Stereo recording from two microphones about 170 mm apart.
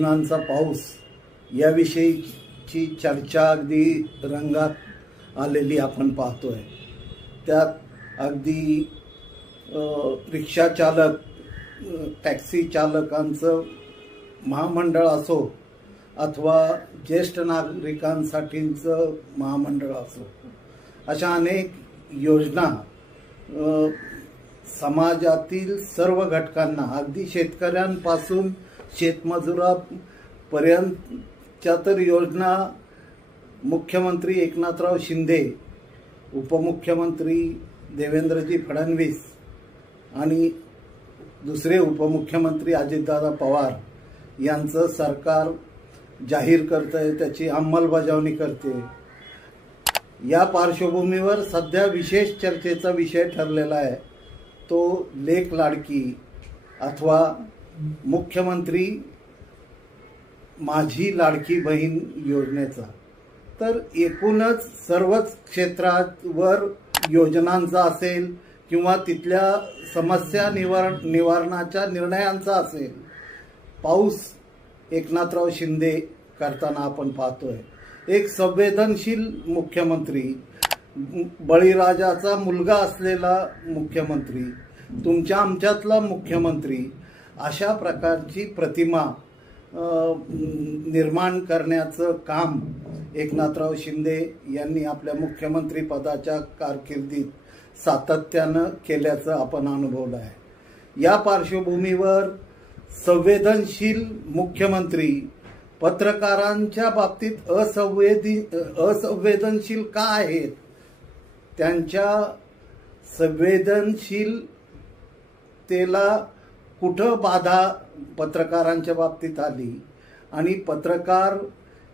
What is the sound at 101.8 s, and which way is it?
Speech, 5° right (ahead or behind).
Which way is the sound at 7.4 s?
5° right (ahead or behind).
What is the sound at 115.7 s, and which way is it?
Speech, 5° right (ahead or behind).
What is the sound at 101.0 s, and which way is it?
Speech, 5° right (ahead or behind).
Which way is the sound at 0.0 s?
5° right (ahead or behind).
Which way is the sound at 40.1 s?
5° right (ahead or behind).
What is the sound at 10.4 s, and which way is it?
A man's voice, 5° right (ahead or behind).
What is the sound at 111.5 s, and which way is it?
Speech, 5° right (ahead or behind).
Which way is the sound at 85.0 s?
5° right (ahead or behind).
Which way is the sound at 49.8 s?
Centre (ahead or behind).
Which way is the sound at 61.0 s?
5° right (ahead or behind).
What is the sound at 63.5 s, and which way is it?
A man's voice, 5° right (ahead or behind).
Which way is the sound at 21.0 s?
5° right (ahead or behind).